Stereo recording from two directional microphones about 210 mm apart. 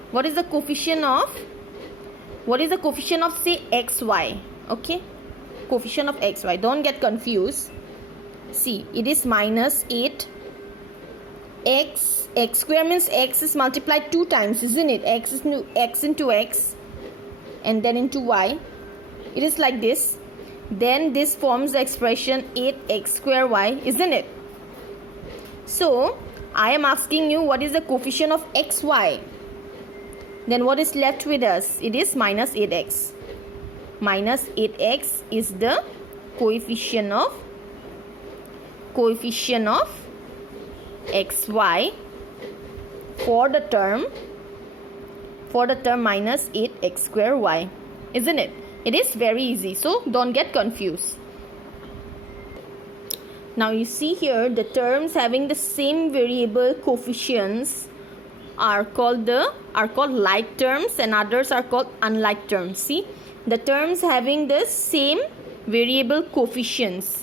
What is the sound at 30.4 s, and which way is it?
A woman's voice, 15° right (ahead or behind).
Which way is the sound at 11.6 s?
20° right (ahead or behind).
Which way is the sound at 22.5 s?
10° right (ahead or behind).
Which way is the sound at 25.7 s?
10° right (ahead or behind).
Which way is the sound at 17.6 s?
20° right (ahead or behind).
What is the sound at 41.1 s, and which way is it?
A woman's voice, 10° right (ahead or behind).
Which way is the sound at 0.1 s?
10° right (ahead or behind).